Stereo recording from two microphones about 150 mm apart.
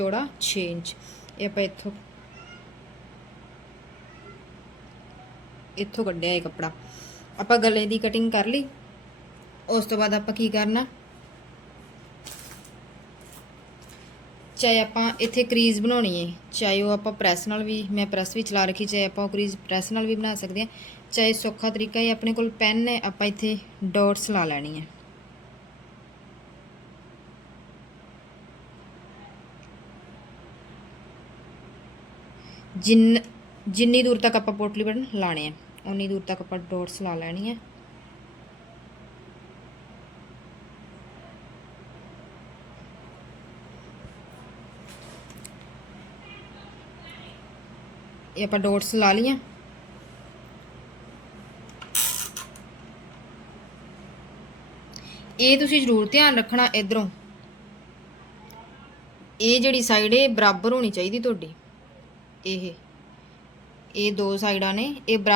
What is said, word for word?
ਚੌੜਾ ਛੇ ਇੰਚ। ਇਹ ਆਪਾਂ ਇੱਥੋਂ ਇੱਥੋਂ ਕੱਢਿਆ ਇਹ ਕੱਪੜਾ। ਆਪਾਂ ਗਲੇ ਦੀ ਕਟਿੰਗ ਕਰ ਲਈ। ਉਸ ਤੋਂ ਬਾਅਦ ਆਪਾਂ ਕੀ ਕਰਨਾ, ਚਾਹੇ ਆਪਾਂ ਇੱਥੇ ਕਰੀਜ਼ ਬਣਾਉਣੀ ਹੈ, ਚਾਹੇ ਉਹ ਆਪਾਂ ਪ੍ਰੈਸ ਨਾਲ ਵੀ, ਮੈਂ ਪ੍ਰੈਸ ਵੀ ਚਲਾ ਰੱਖੀ, ਚਾਹੇ ਆਪਾਂ ਉਹ ਕਰੀਜ਼ ਪ੍ਰੈਸ ਨਾਲ ਵੀ ਬਣਾ ਸਕਦੇ ਹਾਂ, ਚਾਹੇ ਸੌਖਾ ਤਰੀਕਾ ਹੈ ਆਪਣੇ ਕੋਲ ਪੈਨ ਹੈ, ਆਪਾਂ ਇੱਥੇ ਡਾਟਸ ਲਾ ਲੈਣੀ ਹੈ। ਜਿੰਨ ਜਿੰਨੀ ਦੂਰ ਤੱਕ ਆਪਾਂ ਪੋਟਲੀ ਬਟਨ ਲਾਣੇ ਆ ਉਨੀ ਦੂਰ ਤੱਕ ਆਪਾਂ ਡਾਟਸ ਲਾ ਲੈਣੀ ਹੈ। ये आप डॉट्स ला लिया। ये तुसी जरूर ध्यान रखना, इधरों ये जिहड़ी साइड है बराबर होनी चाहिए तुहाडी। ये ये दो साइडां ने ये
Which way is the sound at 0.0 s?
45° left (ahead or behind).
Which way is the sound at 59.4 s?
40° left (ahead or behind).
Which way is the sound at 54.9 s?
90° left.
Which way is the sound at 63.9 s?
50° left (ahead or behind).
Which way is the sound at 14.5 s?
45° left (ahead or behind).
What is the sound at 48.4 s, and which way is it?
A woman's voice, 60° left (ahead or behind).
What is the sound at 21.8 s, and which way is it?
A woman's voice, 60° left (ahead or behind).